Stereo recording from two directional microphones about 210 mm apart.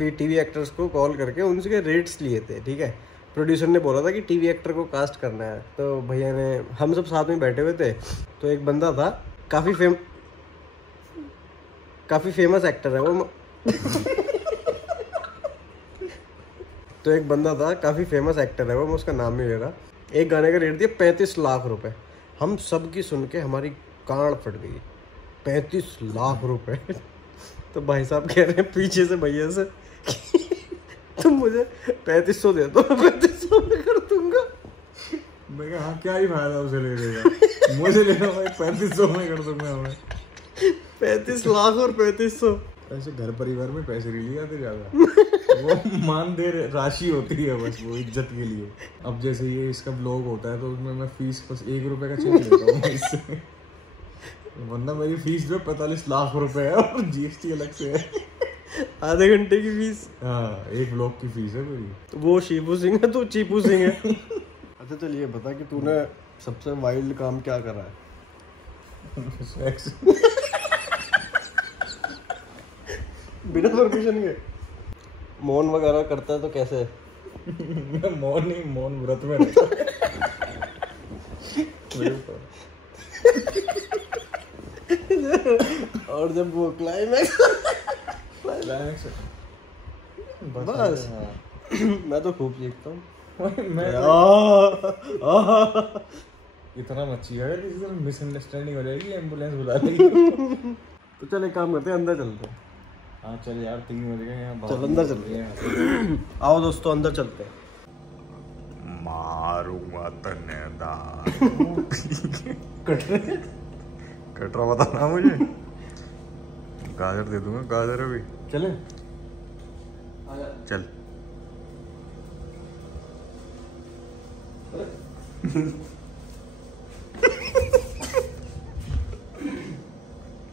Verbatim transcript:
TV actors को call करके उनसे रेट्स लिए थे, ठीक है। प्रोड्यूसर ने बोला था कि टीवी एक्टर को कास्ट करना है, तो भैया ने, हम सब साथ में बैठे हुए थे, तो एक बंदा था काफ़ी फेम काफ़ी फेमस एक्टर है वो तो एक बंदा था काफ़ी फेमस एक्टर है वो, मैं उसका नाम नहीं ले रहा। एक गाने का रेट दिया पैंतीस लाख रुपए। हम सब की सुन के हमारी कान फट गई, पैंतीस लाख रुपए। तो भाई साहब कह रहे हैं पीछे से भैया से तुम मुझे पैंतीस सौ दे दो, पैंतीस सौ में कर दूंगा। मैं कहा हाँ क्या ही फायदा उसे ले लेगा, मुझे लेना भाई पैंतीस सौ में कर दूंगा। हमें पैंतीस लाख और पैंतीस सौ ऐसे घर परिवार में पैसे नहीं लिए जाते ज्यादा, वो मानदेय राशि होती है बस, वो इज्जत के लिए। अब जैसे ये इसका ब्लॉग होता है तो उसमें मैं फीस बस एक रुपए का चेक लेता हूँ इससे, वरना मेरी फीस जो पैंतालीस लाख रुपए है और जीएसटी अलग से है। आधे घंटे की फीस, हाँ एक ब्लॉग की फीस है मेरी। तो वो शीपू सिंह है, तो चीपू सिंह है। अच्छा चल ये बता कि तूने सबसे वाइल्ड काम क्या करा है? बिना परमिशन के मौन वगैरह करता है तो कैसे? मैं मौन नहीं, मौन व्रत में रहता और जब वो क्लाइमैक्स क्लाइमैक्स बस मैं तो खूब सीखता हूँ। मैं इतना मच्छी है कि मिसअंडरस्टैंडिंग हो जाएगी, एम्बुलेंस बुला लेगी। तो चल एक काम करते हैं, अंदर चलते हैं। हाँ चल यार तीन बज गए यहाँ, चल अंदर चलते हैं। आओ दोस्तों अंदर चलते हैं। मारूंगा तने दार कट रहे कट रहा बताना मुझे। गाजर दे दूंगा, गाजर अभी चले चल।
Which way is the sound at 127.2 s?
15° left (ahead or behind).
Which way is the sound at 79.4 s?
Centre (ahead or behind).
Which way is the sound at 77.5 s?
25° right (ahead or behind).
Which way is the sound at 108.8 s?
15° left (ahead or behind).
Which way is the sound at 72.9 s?
5° left (ahead or behind).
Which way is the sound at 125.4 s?
5° left (ahead or behind).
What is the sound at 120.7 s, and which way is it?
A man's voice, 10° left (ahead or behind).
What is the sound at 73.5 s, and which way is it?
Speech, 5° left (ahead or behind).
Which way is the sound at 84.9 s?
Centre (ahead or behind).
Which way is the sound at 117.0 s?
15° left (ahead or behind).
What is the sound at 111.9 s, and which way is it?
A man's voice, 15° left (ahead or behind).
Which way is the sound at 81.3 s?
20° right (ahead or behind).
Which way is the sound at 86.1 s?
Centre (ahead or behind).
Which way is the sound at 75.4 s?
5° right (ahead or behind).